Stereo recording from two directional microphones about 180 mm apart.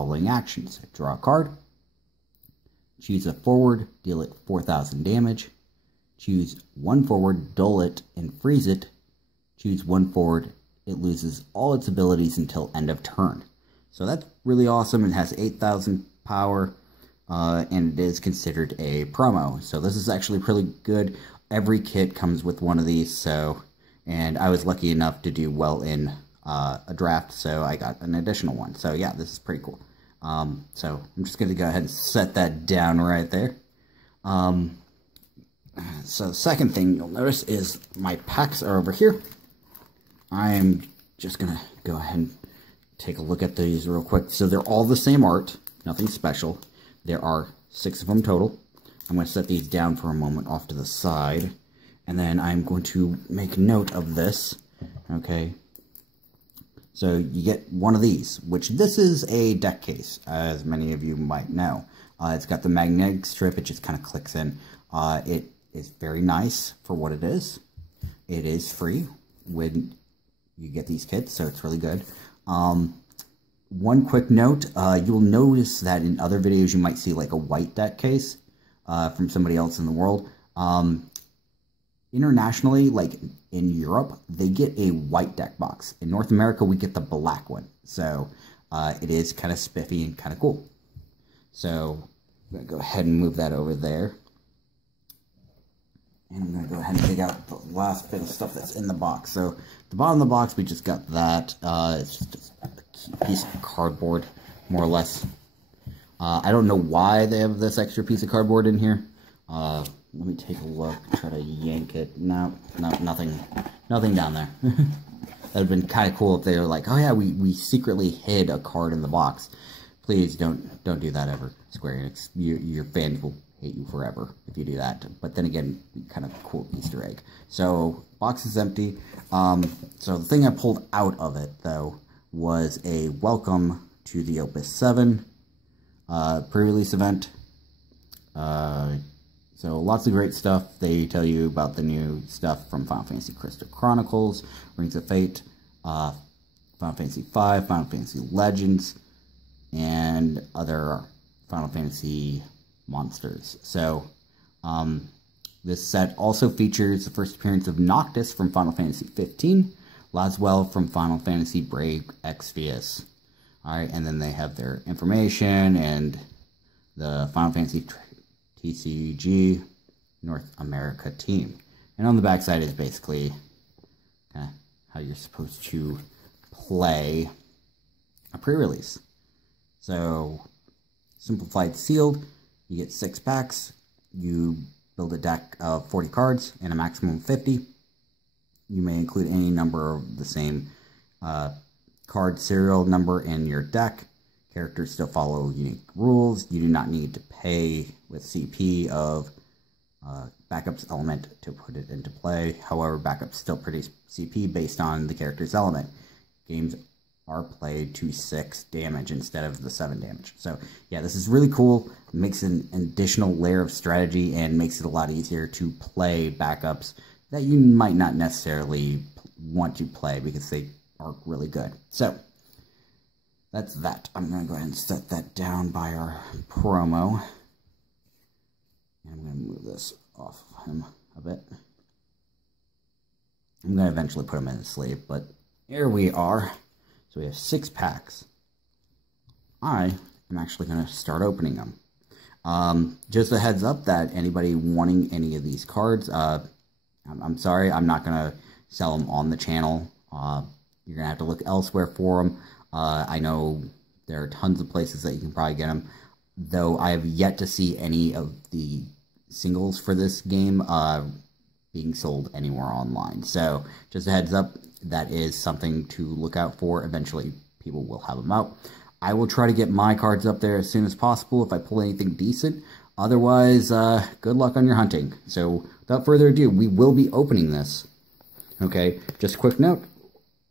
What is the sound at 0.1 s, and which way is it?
Speech, 25° right (ahead or behind).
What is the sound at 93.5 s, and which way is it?
Speech, 20° right (ahead or behind).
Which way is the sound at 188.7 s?
20° right (ahead or behind).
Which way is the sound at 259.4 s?
20° right (ahead or behind).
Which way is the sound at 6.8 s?
20° right (ahead or behind).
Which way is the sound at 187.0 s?
20° right (ahead or behind).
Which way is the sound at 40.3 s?
15° right (ahead or behind).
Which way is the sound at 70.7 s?
25° right (ahead or behind).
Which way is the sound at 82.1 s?
25° right (ahead or behind).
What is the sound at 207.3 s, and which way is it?
Speech, 20° right (ahead or behind).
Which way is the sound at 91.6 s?
20° right (ahead or behind).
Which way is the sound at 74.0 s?
25° right (ahead or behind).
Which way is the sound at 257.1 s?
20° right (ahead or behind).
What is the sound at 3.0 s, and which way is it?
Speech, 25° right (ahead or behind).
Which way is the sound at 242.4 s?
20° right (ahead or behind).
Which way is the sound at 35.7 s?
15° right (ahead or behind).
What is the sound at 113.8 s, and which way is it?
Speech, 30° right (ahead or behind).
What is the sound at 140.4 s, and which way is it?
Speech, 30° right (ahead or behind).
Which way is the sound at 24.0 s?
20° right (ahead or behind).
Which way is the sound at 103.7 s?
20° right (ahead or behind).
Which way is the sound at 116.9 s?
20° right (ahead or behind).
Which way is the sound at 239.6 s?
20° right (ahead or behind).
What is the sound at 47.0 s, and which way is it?
Speech, 20° right (ahead or behind).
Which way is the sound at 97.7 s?
25° right (ahead or behind).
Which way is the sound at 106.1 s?
25° right (ahead or behind).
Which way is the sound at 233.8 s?
20° right (ahead or behind).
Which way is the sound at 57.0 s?
25° right (ahead or behind).